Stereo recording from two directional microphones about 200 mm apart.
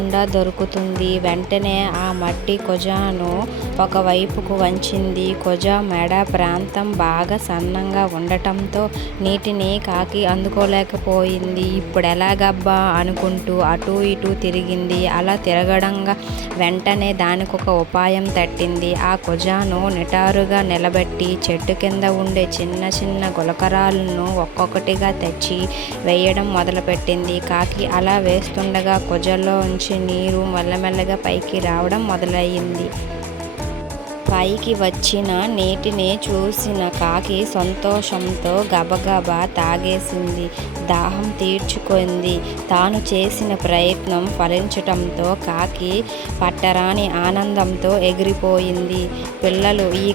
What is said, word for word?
దొరుకుతుంది. వెంటనే ఆ మట్టి కొజాను ఒకవైపుకు వంచింది. కొజా మెడ ప్రాంతం బాగా సన్నంగా ఉండటంతో నీటిని కాకి అందుకోలేకపోయింది. ఇప్పుడు ఎలాగబ్బా అనుకుంటూ అటూ ఇటూ తిరిగింది. అలా తిరగడంగా వెంటనే దానికి ఒక ఉపాయం తట్టింది. ఆ కొజాను నిటారుగా నిలబెట్టి చెట్టు కింద ఉండే చిన్న చిన్న గులకరాలను ఒక్కొక్కటిగా తెచ్చి వేయడం మొదలుపెట్టింది. కాకి అలా వేస్తుండగా కొజలోంచి నీరు మెల్లమెల్లగా పైకి రావడం మొదలయ్యింది. పైకి వచ్చిన నీటిని చూసిన కాకి సంతోషంతో గబగబా తాగేసింది. దాహం తీర్చుకుంది. తాను చేసిన ప్రయత్నం ఫలించటంతో కాకి పట్టరాని ఆనందంతో ఎగిరిపోయింది. పిల్లలు ఈ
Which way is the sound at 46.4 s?
35° right (ahead or behind).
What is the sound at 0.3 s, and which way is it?
Speech, 35° right (ahead or behind).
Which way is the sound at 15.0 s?
40° right (ahead or behind).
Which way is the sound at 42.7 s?
35° right (ahead or behind).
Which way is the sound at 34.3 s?
35° right (ahead or behind).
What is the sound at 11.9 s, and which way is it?
Speech, 40° right (ahead or behind).